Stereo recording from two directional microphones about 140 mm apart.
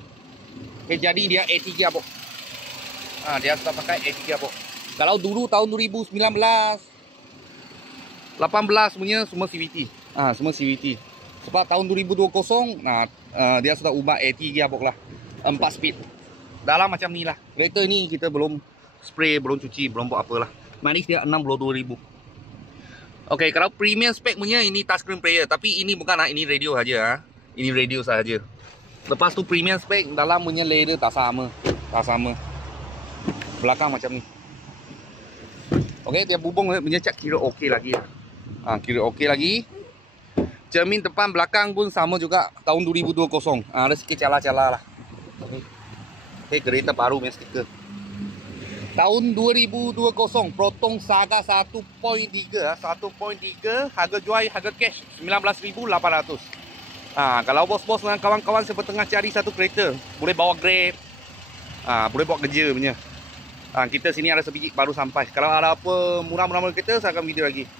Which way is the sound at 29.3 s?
Centre (ahead or behind).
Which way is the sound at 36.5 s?
10° right (ahead or behind).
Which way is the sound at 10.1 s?
45° right (ahead or behind).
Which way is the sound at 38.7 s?
Centre (ahead or behind).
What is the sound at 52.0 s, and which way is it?
Speech, 40° right (ahead or behind).